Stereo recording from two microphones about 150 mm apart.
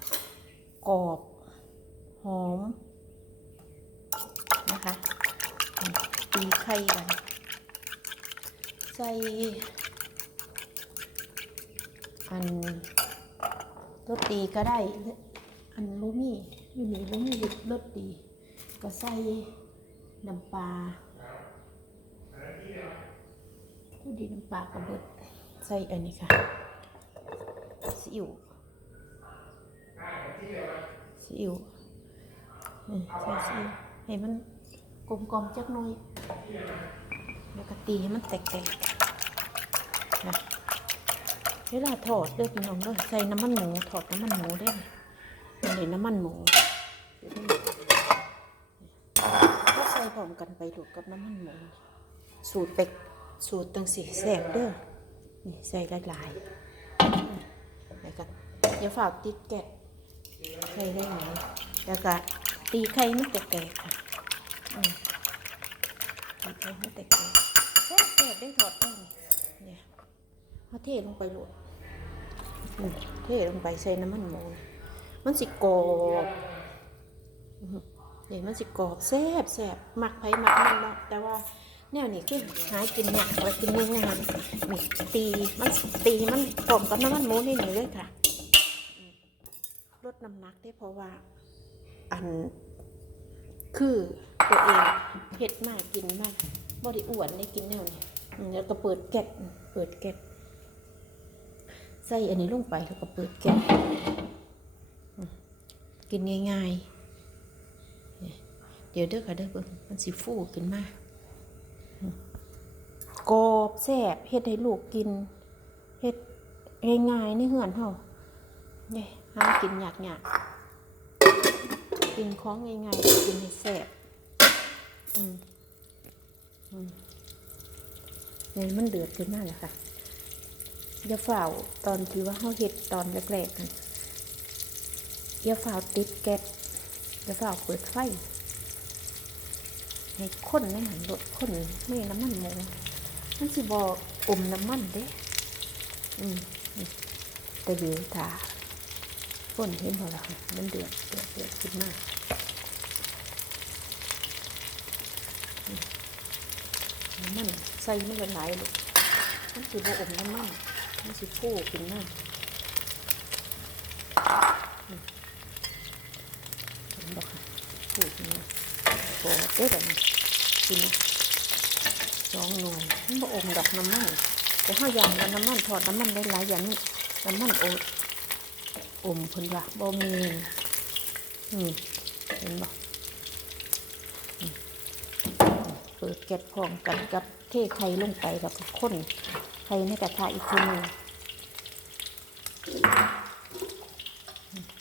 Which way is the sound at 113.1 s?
5° left (ahead or behind).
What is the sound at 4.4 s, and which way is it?
Stir, 10° right (ahead or behind).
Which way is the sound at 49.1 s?
50° right (ahead or behind).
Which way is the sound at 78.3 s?
25° right (ahead or behind).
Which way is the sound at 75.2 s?
25° right (ahead or behind).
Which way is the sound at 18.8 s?
5° left (ahead or behind).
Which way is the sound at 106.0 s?
5° left (ahead or behind).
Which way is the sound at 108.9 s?
5° right (ahead or behind).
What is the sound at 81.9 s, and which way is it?
A woman's voice, 35° right (ahead or behind).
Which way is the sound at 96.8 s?
30° right (ahead or behind).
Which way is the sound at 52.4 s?
20° right (ahead or behind).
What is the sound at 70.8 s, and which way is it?
A woman's voice, 35° right (ahead or behind).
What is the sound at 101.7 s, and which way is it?
A woman's voice, 15° right (ahead or behind).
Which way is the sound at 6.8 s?
15° left (ahead or behind).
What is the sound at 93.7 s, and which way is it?
Speech, 30° right (ahead or behind).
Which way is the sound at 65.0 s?
10° left (ahead or behind).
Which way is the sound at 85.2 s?
5° right (ahead or behind).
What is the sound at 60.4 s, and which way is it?
Cutlery, 40° right (ahead or behind).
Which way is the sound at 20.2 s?
Centre (ahead or behind).